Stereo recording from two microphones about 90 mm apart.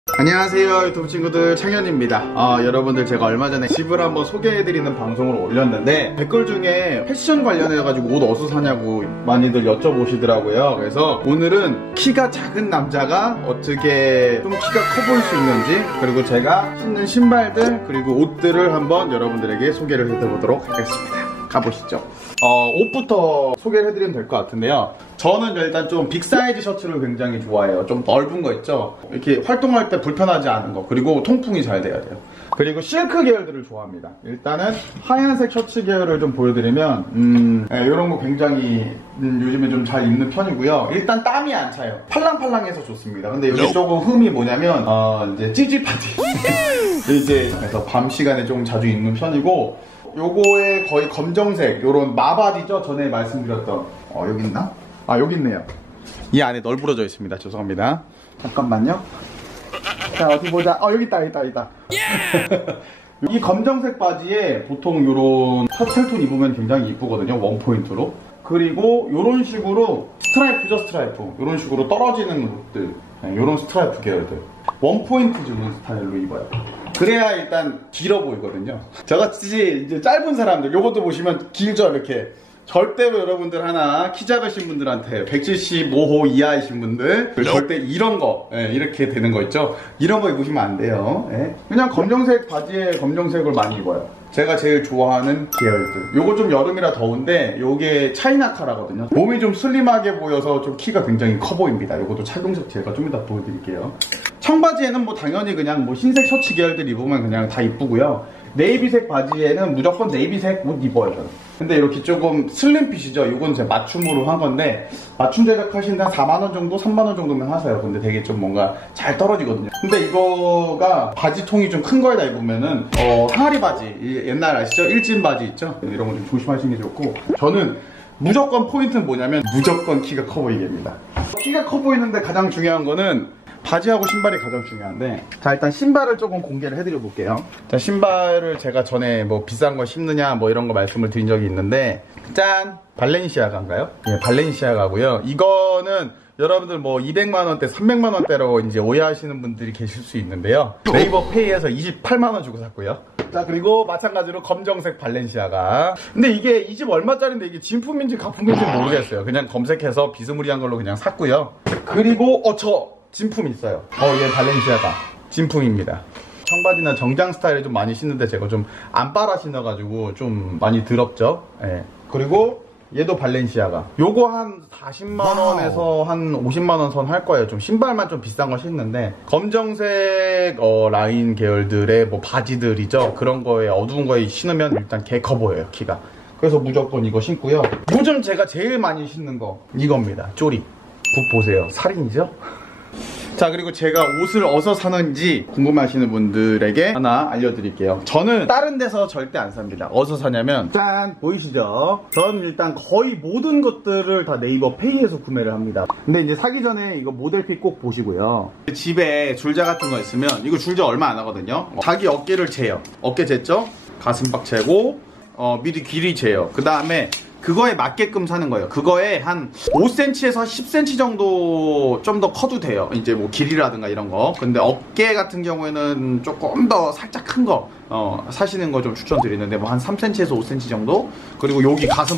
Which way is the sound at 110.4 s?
15° left (ahead or behind).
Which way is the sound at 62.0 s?
10° right (ahead or behind).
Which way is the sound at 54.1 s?
20° right (ahead or behind).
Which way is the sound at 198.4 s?
15° left (ahead or behind).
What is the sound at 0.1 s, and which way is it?
Speech, centre (ahead or behind).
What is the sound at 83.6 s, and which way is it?
Speech, 10° right (ahead or behind).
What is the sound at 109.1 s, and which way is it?
Speech, 20° right (ahead or behind).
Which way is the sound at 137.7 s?
15° right (ahead or behind).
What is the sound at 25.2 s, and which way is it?
Speech, 5° right (ahead or behind).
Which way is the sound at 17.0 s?
15° right (ahead or behind).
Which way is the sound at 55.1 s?
25° left (ahead or behind).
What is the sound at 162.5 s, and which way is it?
Speech, 15° right (ahead or behind).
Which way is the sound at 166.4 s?
5° right (ahead or behind).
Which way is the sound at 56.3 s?
5° left (ahead or behind).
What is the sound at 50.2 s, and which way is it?
Speech, centre (ahead or behind).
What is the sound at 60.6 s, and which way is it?
Speech, 25° right (ahead or behind).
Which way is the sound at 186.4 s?
10° right (ahead or behind).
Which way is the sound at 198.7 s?
5° right (ahead or behind).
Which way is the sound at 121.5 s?
15° right (ahead or behind).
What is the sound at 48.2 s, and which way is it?
Speech, 20° right (ahead or behind).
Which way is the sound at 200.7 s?
35° right (ahead or behind).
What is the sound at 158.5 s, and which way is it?
Speech, 5° right (ahead or behind).